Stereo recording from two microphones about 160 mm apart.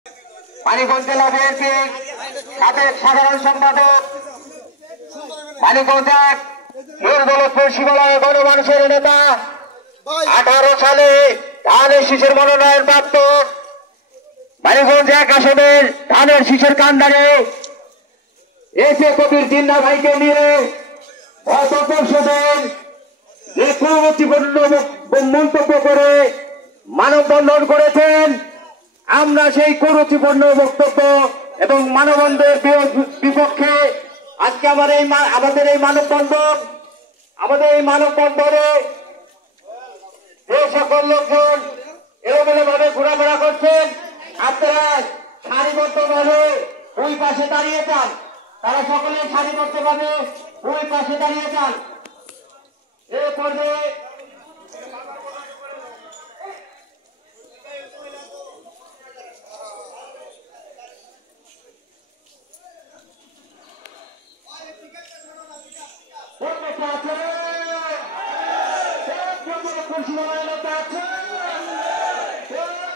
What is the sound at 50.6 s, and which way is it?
A man's voice, 25° right (ahead or behind).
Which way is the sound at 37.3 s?
20° right (ahead or behind).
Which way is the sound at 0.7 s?
90° left.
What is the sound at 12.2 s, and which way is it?
A man's voice, 55° left (ahead or behind).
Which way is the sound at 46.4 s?
30° right (ahead or behind).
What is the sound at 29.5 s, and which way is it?
A man's voice, 35° right (ahead or behind).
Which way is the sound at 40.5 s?
20° right (ahead or behind).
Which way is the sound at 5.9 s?
80° left.